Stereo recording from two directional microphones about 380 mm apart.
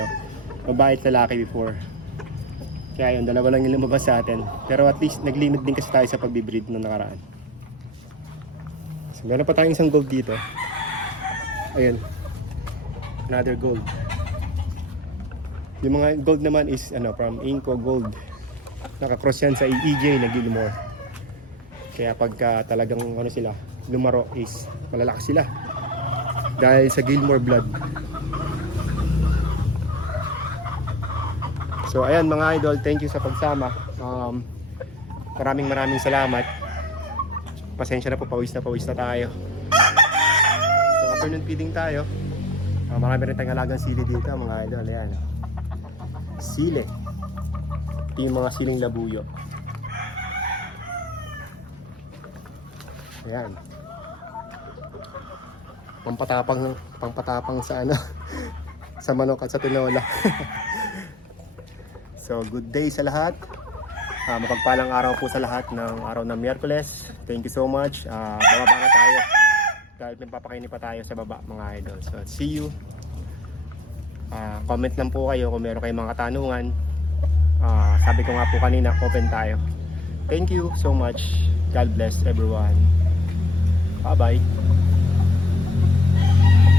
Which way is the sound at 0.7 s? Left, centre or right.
Right.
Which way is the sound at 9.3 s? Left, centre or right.
Centre.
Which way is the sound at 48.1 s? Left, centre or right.
Centre.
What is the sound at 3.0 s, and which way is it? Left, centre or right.
A man's voice, centre.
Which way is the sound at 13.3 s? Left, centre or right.
Right.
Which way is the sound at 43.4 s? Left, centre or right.
Centre.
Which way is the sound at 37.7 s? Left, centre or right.
Centre.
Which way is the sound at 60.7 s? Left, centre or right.
Centre.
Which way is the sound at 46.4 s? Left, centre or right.
Centre.